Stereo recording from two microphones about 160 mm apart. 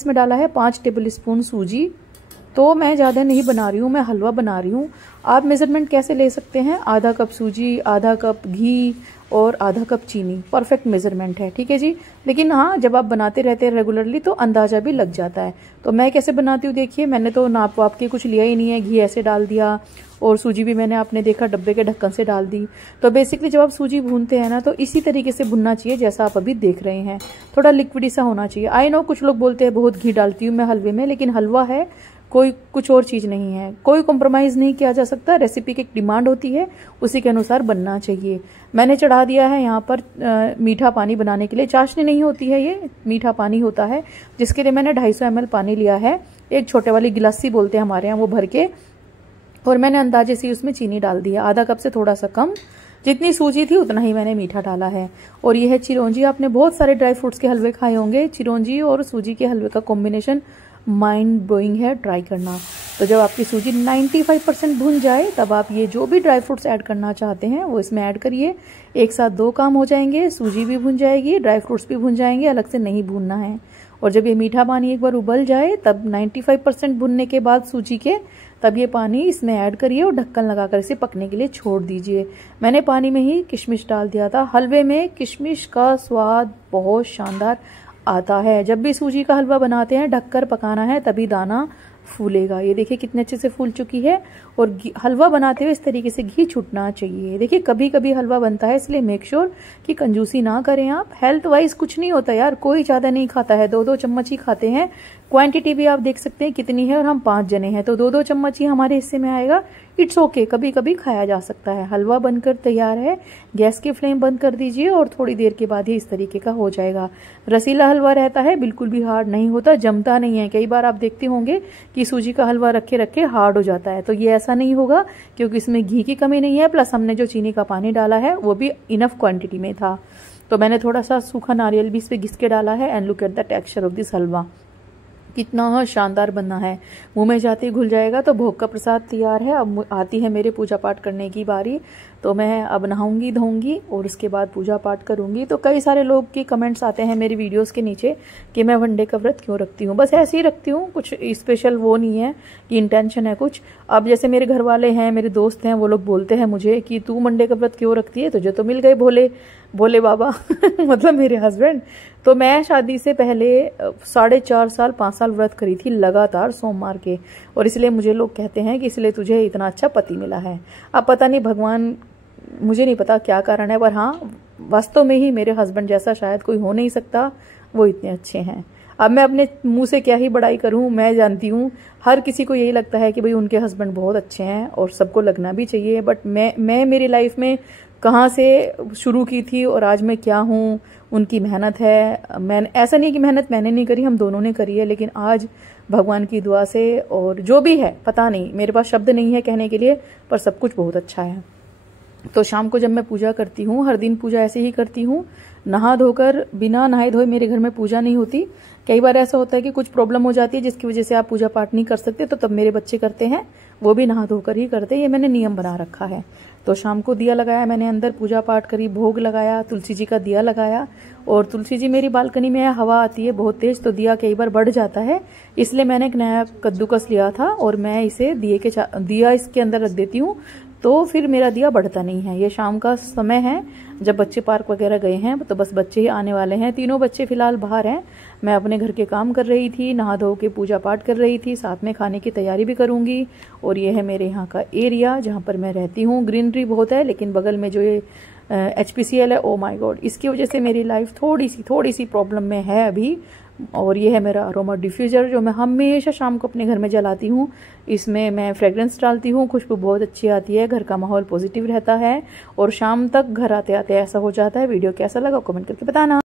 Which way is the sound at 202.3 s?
15° right (ahead or behind).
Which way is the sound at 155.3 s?
10° right (ahead or behind).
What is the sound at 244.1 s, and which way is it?
A man's voice, 15° right (ahead or behind).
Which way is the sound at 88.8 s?
10° right (ahead or behind).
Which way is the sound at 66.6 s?
15° right (ahead or behind).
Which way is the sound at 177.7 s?
15° right (ahead or behind).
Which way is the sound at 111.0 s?
15° right (ahead or behind).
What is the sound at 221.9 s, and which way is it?
A woman's voice, 10° right (ahead or behind).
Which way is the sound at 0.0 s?
20° right (ahead or behind).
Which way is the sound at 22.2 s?
20° right (ahead or behind).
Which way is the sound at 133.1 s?
15° right (ahead or behind).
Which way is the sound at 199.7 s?
15° right (ahead or behind).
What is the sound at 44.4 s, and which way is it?
A woman's voice, 15° right (ahead or behind).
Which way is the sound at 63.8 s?
15° right (ahead or behind).